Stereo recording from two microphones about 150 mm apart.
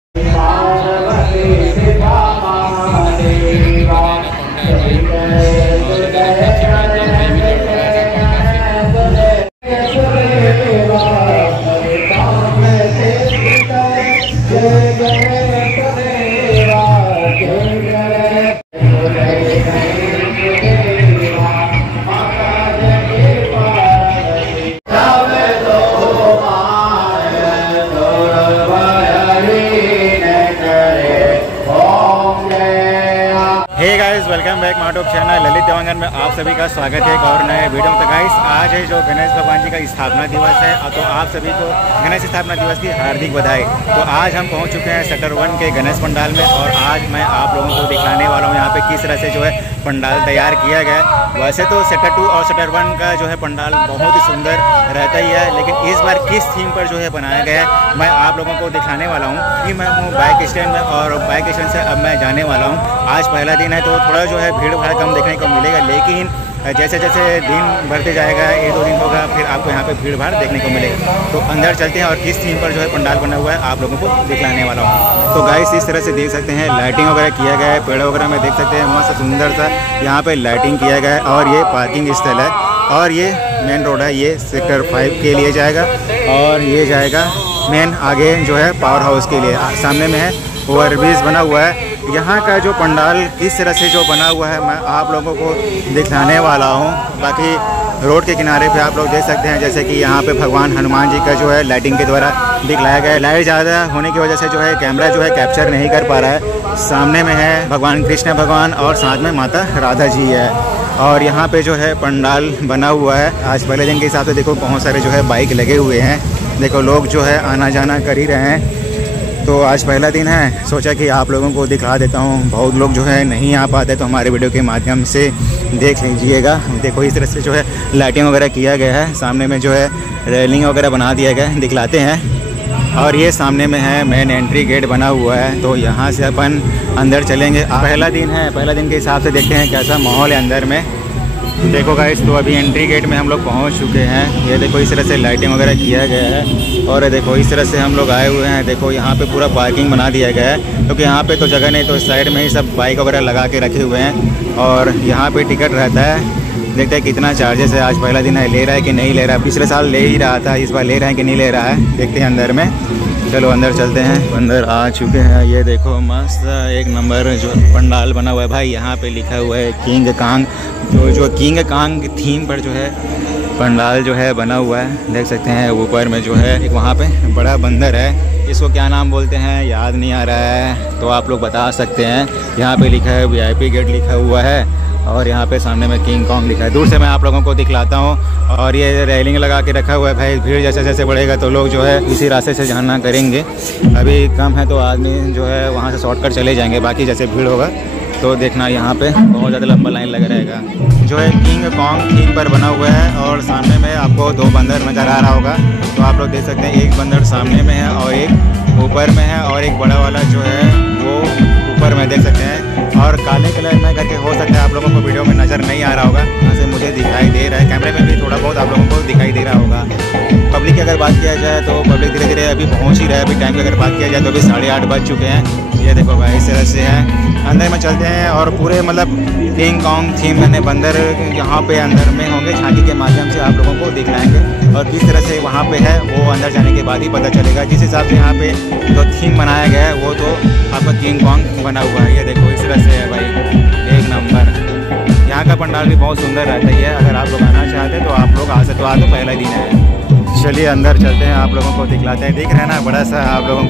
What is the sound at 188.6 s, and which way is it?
Speech, 10° left (ahead or behind).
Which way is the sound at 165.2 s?
25° left (ahead or behind).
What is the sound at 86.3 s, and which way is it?
Speech, 45° left (ahead or behind).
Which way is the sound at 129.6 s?
5° right (ahead or behind).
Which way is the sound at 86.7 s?
25° left (ahead or behind).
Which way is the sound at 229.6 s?
5° left (ahead or behind).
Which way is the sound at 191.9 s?
10° left (ahead or behind).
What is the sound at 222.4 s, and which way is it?
Speech, 5° left (ahead or behind).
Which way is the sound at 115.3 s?
10° left (ahead or behind).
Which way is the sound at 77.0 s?
5° left (ahead or behind).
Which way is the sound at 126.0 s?
25° left (ahead or behind).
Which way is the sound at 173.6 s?
5° left (ahead or behind).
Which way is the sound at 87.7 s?
5° left (ahead or behind).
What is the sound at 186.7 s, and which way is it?
Speech, 5° left (ahead or behind).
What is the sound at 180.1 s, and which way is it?
Speech, 10° right (ahead or behind).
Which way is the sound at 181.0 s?
Centre (ahead or behind).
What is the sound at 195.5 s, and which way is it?
Speech, 15° left (ahead or behind).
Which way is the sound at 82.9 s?
5° left (ahead or behind).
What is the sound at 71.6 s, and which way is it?
Speech, 5° left (ahead or behind).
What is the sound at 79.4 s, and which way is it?
Speech, centre (ahead or behind).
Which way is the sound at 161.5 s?
10° left (ahead or behind).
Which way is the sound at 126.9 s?
10° left (ahead or behind).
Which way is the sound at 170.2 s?
10° left (ahead or behind).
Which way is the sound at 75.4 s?
5° left (ahead or behind).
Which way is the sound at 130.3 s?
5° left (ahead or behind).